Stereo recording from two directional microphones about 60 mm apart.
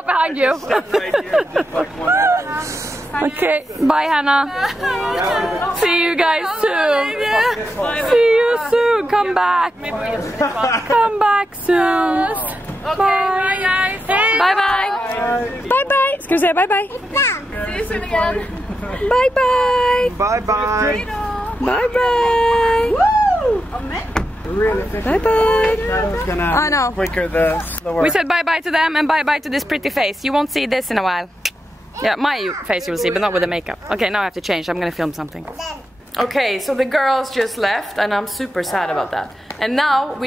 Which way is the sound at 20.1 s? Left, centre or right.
Right.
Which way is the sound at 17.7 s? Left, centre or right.
Centre.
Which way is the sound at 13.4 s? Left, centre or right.
Right.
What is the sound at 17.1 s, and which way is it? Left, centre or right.
A child's voice, left.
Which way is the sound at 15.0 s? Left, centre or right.
Left.